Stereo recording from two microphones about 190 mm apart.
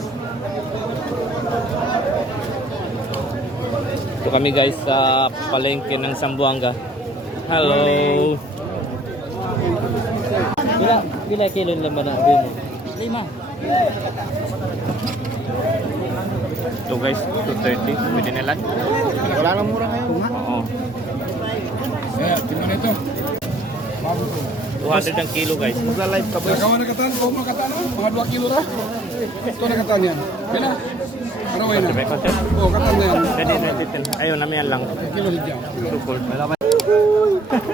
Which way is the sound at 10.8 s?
30° left (ahead or behind).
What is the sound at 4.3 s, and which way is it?
Speech, 25° left (ahead or behind).